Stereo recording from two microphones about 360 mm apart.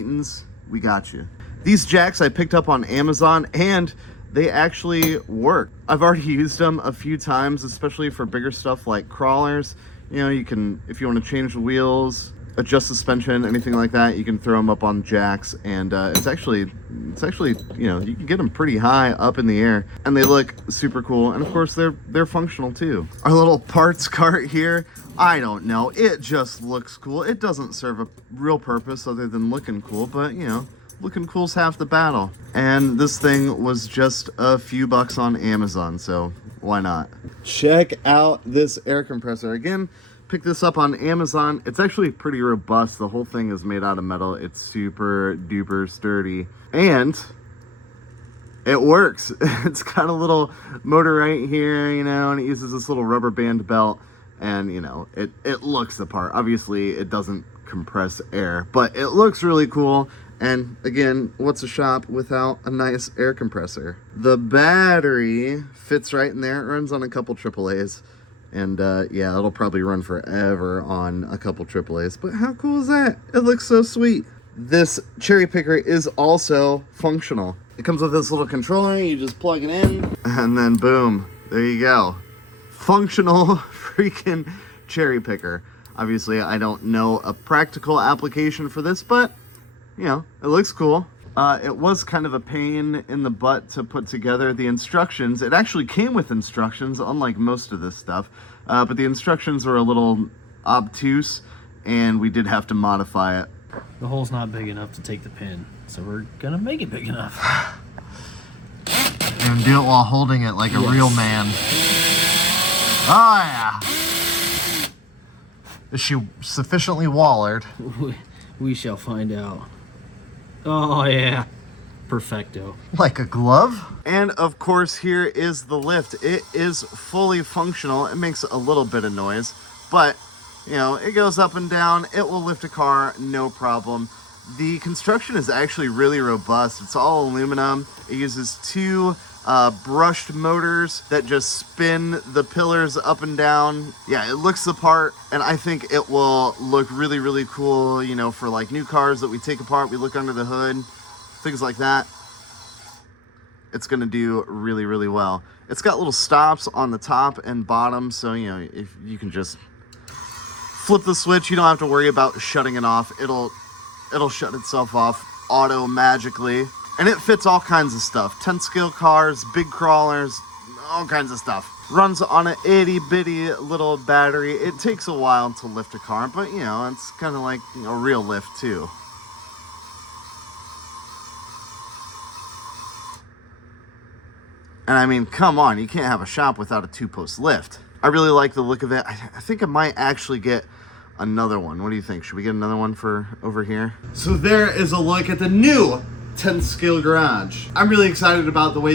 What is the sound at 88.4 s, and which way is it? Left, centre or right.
Speech, centre.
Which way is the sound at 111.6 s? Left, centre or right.
Centre.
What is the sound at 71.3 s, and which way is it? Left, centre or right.
Speech, centre.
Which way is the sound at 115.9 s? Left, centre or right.
Centre.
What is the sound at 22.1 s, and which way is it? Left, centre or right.
Speech, centre.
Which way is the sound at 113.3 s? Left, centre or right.
Centre.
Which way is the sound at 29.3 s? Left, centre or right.
Left.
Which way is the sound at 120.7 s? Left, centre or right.
Centre.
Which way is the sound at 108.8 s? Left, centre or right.
Centre.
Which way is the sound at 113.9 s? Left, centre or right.
Centre.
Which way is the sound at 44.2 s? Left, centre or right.
Centre.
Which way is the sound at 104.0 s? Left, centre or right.
Centre.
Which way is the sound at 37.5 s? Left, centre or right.
Centre.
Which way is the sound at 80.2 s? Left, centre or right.
Centre.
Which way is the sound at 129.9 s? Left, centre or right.
Centre.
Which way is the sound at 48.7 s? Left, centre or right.
Centre.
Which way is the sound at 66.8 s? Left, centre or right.
Centre.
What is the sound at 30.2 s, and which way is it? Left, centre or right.
Speech, centre.